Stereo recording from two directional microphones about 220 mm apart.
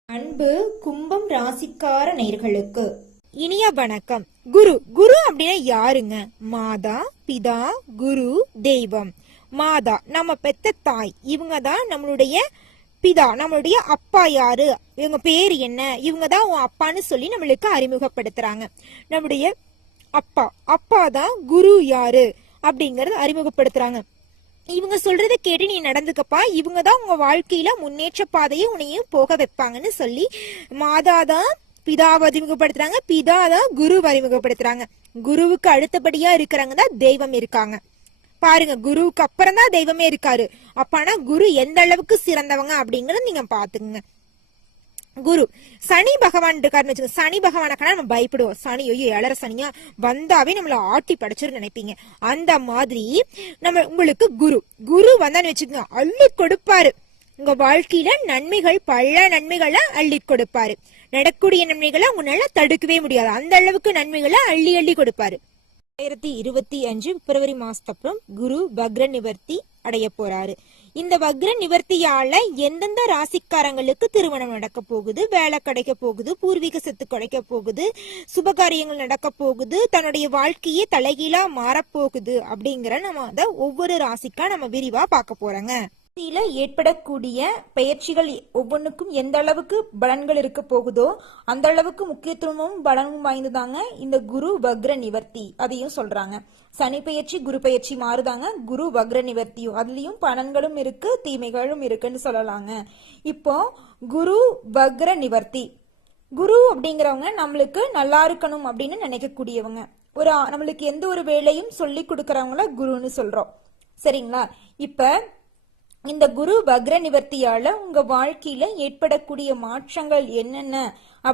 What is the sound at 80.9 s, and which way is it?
Speech, 35° right (ahead or behind).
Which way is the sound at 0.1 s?
30° right (ahead or behind).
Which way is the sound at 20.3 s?
35° right (ahead or behind).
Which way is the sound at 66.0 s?
25° right (ahead or behind).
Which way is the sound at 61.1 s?
40° right (ahead or behind).